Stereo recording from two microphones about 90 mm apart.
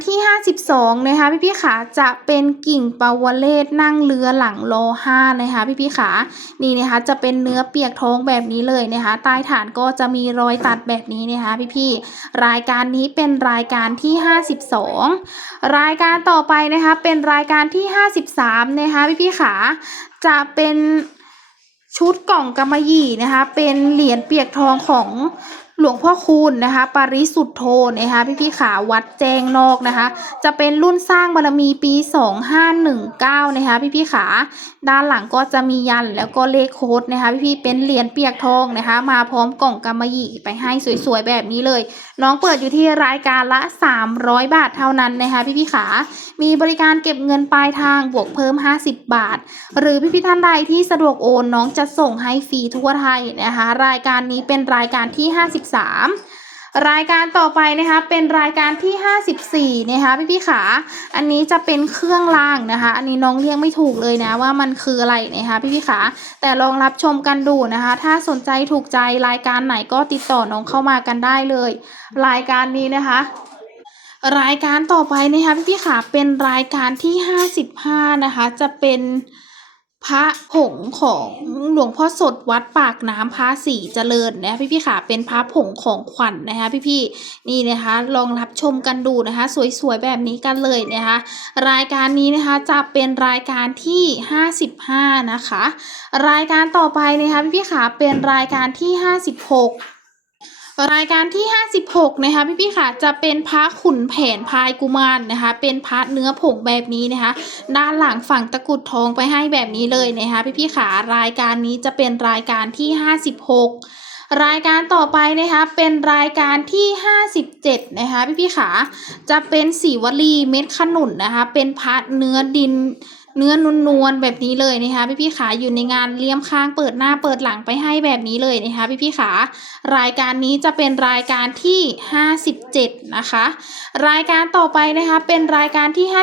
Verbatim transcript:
ที่ห้าสิบสองนะคะพี่ๆขาจะเป็นกิ่งปาวเลศนั่งเรือหลังโลห้านะคะพี่ๆขานี่นะคะจะเป็นเนื้อเปียกท้องแบบนี้เลยนะคะใต้ฐานก็จะมีรอยตัดแบบนี้นะคะพี่ๆรายการนี้เป็นรายการที่ห้าสิบสองรายการต่อไปนะคะเป็นรายการที่ห้าสิบสามนะคะพี่ๆขาจะเป็นชุดกล่องกำมะหยี่นะคะเป็นเหรียญเปียกทองของหลวงพ่อคูณนะคะปริสุทธโธนะคะพี่พี่ขาวัดแจงนอกนะคะจะเป็นรุ่นสร้างบารมีปีสองห้าหนึ่งเก้านะคะพี่พี่ขาด้านหลังก็จะมียันแล้วก็เลขโค้ดนะคะพี่พี่เป็นเหรียญเปียกทองนะคะมาพร้อมกล่องกำมะหยี่ไปให้สวยๆแบบนี้เลยน้องเปิดอยู่ที่รายการละสามร้อยบาทเท่านั้นนะคะพี่พี่ขามีบริการเก็บเงินปลายทางบวกเพิ่มห้าสิบบาทหรือพี่พี่ท่านใดที่สะดวกโอนน้องจะส่งให้ฟรีทั่วไทยนะคะรายการนี้เป็นรายการที่ห้าสิบสามรายการต่อไปนะคะเป็นรายการที่ห้าสิบสี่นะคะพี่พี่ขาอันนี้จะเป็นเครื่องรางนะคะอันนี้น้องเรียกไม่ถูกเลยนะว่ามันคืออะไรนะคะพี่พี่ขาแต่ลองรับชมกันดูนะคะถ้าสนใจถูกใจรายการไหนก็ติดต่อน้องเข้ามากันได้เลยรายการนี้นะคะรายการต่อไปนะคะพี่พี่ขาเป็นรายการที่ห้าสิบห้านะคะจะเป็นพระผงของหลวงพ่อสดวัดปากน้ำพระศรีเจริญนะพี่พี่ขาเป็นพระผงของขวัญ น, นะคะพี่พี่นี่นะคะลองรับชมกันดูนะคะสวยๆแบบนี้กันเลยนะคะรายการนี้นะคะจะเป็นรายการที่ห้าสิบห้านะคะรายการต่อไปนะคะพี่พี่ขาเป็นรายการที่ห้าสิบหกรายการที่ห้าสิบหกนะคะพี่พี่ค่ะจะเป็นพระขุนแผนพายกุมาร นะคะเป็นพระเนื้อผงแบบนี้นะคะด้านหลังฝั่งตะกุดทองไปให้แบบนี้เลยนะคะพี่พี่ค่ะรายการนี้จะเป็นรายการที่ห้าสิบหกรายการต่อไปนะคะเป็นรายการที่ห้าสิบเจ็ดนะคะพี่พี่ค่ะจะเป็นสีวลีเม็ดขนุนนะคะเป็นพระเนื้อดินเนื้อนวลๆแบบนี้เลยนะคะพี่พี่ขาอยู่ในงานเลี่ยมข้างเปิดหน้าเปิดหลังไปให้แบบนี้เลยนะคะพี่พี่ขารายการนี้จะเป็นรายการที่ห้าสิบเจ็ดนะคะรายการต่อไปนะคะเป็นรายการที่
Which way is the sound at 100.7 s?
55° right (ahead or behind).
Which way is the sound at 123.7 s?
35° right (ahead or behind).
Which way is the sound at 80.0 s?
55° right (ahead or behind).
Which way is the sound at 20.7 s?
10° right (ahead or behind).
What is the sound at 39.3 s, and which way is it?
Speech, 15° right (ahead or behind).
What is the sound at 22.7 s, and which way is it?
Speech, 30° right (ahead or behind).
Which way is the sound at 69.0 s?
30° right (ahead or behind).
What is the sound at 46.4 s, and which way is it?
A woman's voice, 25° right (ahead or behind).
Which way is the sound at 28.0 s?
30° right (ahead or behind).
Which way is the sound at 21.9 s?
25° right (ahead or behind).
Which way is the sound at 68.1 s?
25° right (ahead or behind).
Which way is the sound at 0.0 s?
35° right (ahead or behind).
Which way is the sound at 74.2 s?
60° right (ahead or behind).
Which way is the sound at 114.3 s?
50° right (ahead or behind).